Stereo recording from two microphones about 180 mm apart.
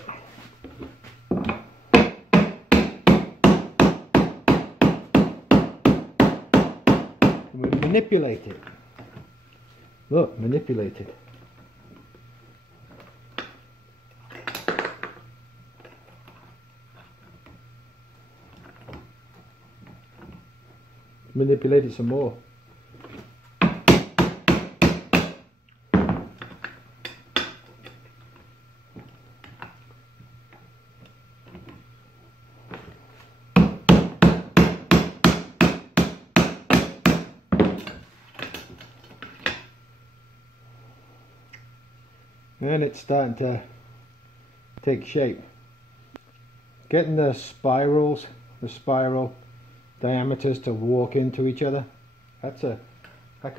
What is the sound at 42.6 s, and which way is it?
Speech, 45° left (ahead or behind).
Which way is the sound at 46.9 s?
35° left (ahead or behind).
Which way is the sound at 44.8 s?
40° left (ahead or behind).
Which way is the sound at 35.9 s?
Centre (ahead or behind).